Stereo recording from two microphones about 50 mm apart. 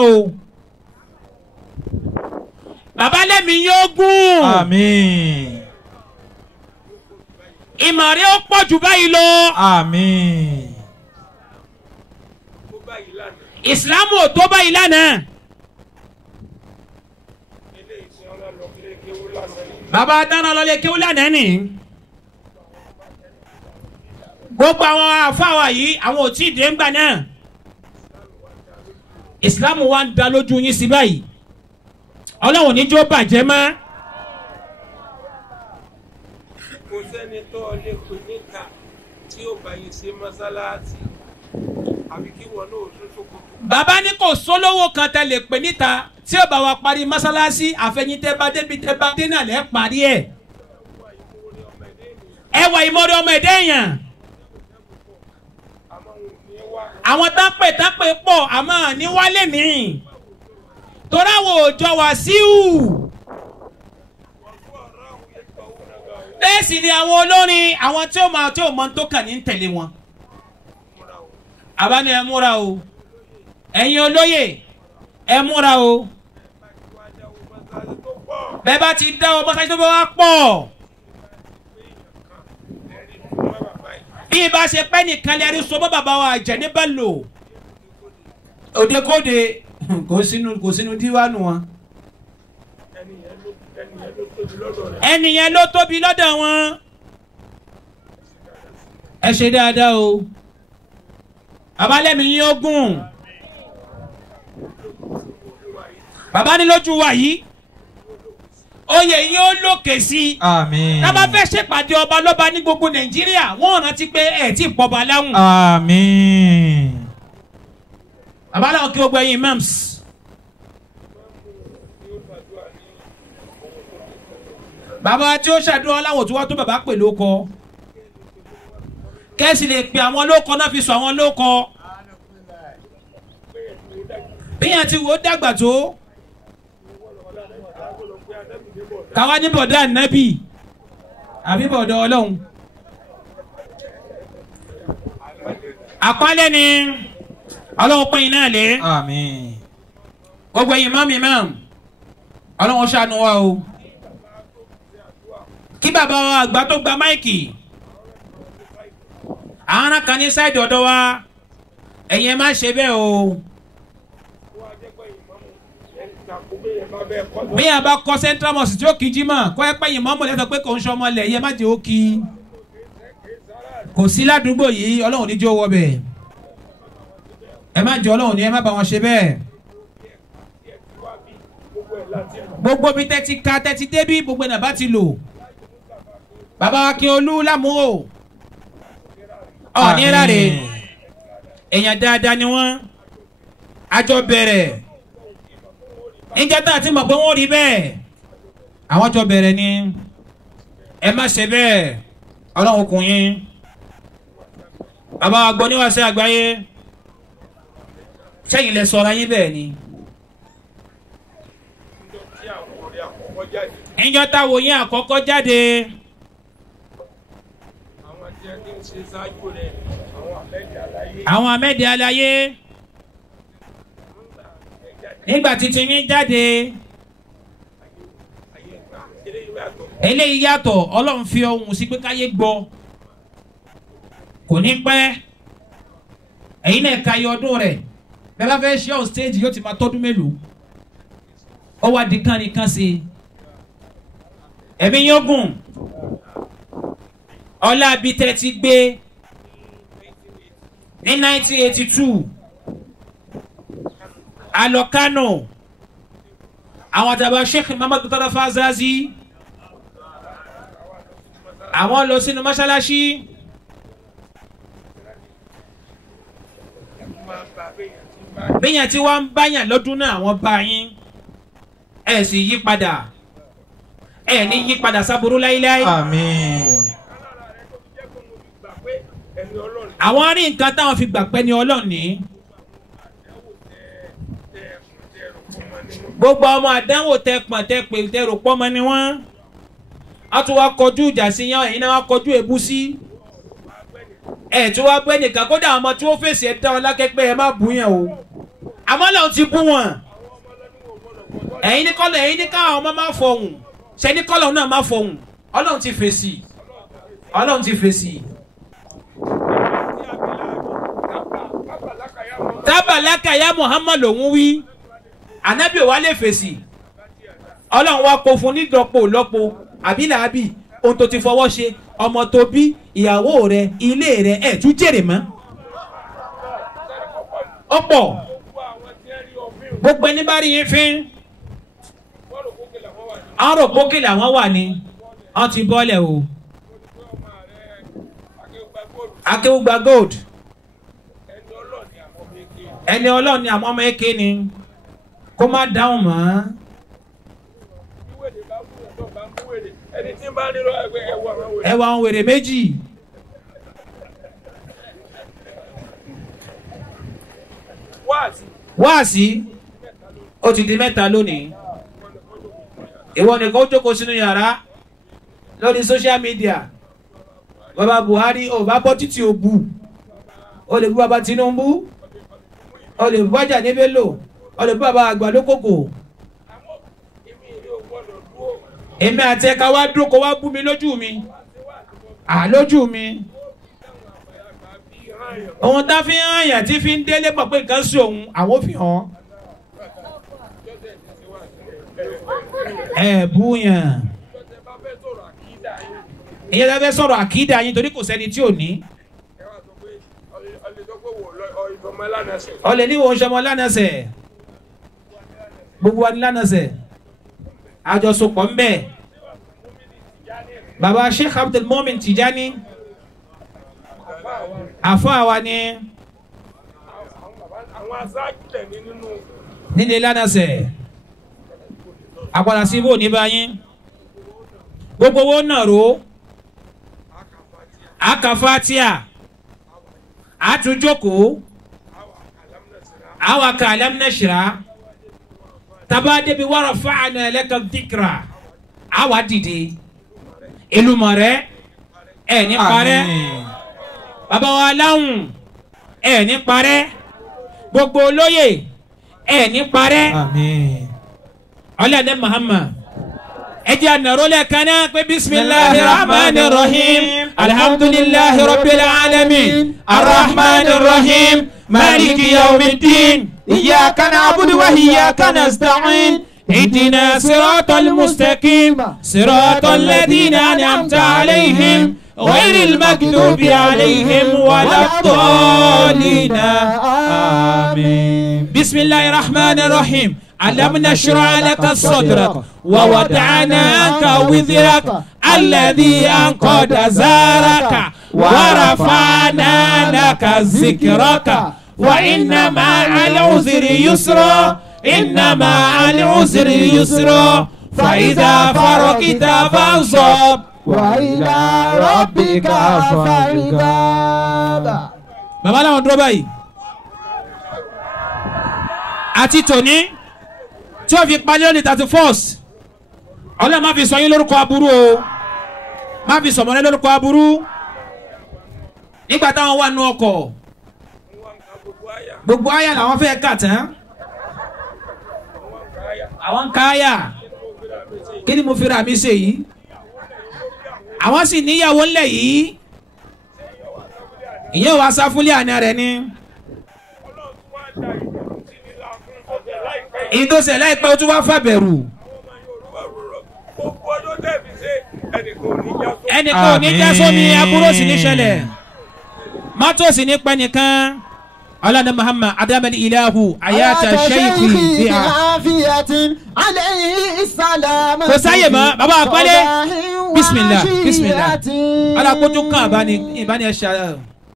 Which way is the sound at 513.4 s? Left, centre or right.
Right.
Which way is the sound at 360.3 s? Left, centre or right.
Right.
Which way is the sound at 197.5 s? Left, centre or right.
Centre.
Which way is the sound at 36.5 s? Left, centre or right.
Right.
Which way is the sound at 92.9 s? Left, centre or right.
Right.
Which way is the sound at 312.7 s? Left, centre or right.
Centre.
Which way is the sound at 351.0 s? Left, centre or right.
Right.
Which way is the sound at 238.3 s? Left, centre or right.
Right.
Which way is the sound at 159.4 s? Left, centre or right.
Right.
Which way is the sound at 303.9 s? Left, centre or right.
Right.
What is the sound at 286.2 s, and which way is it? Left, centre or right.
Speech, centre.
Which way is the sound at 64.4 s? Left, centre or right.
Centre.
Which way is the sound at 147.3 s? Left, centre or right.
Right.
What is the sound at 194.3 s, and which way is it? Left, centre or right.
Speech, centre.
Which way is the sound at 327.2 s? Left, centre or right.
Right.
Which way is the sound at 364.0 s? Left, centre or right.
Right.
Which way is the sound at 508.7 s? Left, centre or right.
Right.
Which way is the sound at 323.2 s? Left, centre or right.
Centre.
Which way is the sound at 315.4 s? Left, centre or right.
Right.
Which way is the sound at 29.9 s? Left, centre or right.
Centre.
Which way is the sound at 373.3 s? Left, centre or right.
Centre.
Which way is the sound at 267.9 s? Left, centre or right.
Right.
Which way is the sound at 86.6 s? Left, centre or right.
Centre.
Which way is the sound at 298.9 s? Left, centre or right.
Centre.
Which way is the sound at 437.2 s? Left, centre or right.
Centre.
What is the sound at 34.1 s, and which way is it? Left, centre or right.
Run, right.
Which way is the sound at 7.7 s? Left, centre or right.
Right.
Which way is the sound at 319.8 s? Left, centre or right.
Centre.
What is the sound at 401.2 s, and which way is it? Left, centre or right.
Speech, right.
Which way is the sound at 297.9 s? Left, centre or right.
Centre.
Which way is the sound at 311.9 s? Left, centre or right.
Right.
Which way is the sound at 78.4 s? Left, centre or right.
Right.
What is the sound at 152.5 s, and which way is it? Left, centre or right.
A man's voice, right.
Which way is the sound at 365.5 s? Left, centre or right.
Right.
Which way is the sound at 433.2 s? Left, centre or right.
Right.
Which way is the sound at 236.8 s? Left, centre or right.
Right.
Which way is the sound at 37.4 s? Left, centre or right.
Right.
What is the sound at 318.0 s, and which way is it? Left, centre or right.
A man's voice, centre.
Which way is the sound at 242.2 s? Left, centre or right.
Centre.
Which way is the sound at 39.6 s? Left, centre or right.
Right.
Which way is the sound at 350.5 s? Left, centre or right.
Centre.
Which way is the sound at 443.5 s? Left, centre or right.
Right.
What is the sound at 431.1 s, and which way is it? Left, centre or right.
A man's voice, centre.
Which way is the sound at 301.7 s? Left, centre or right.
Centre.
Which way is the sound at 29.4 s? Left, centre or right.
Right.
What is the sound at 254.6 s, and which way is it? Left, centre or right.
Speech, right.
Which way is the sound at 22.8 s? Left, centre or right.
Centre.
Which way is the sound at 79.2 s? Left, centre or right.
Right.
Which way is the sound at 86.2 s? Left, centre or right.
Centre.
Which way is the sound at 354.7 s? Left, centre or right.
Left.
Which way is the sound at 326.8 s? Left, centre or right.
Right.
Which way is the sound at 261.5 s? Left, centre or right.
Right.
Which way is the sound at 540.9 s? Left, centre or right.
Right.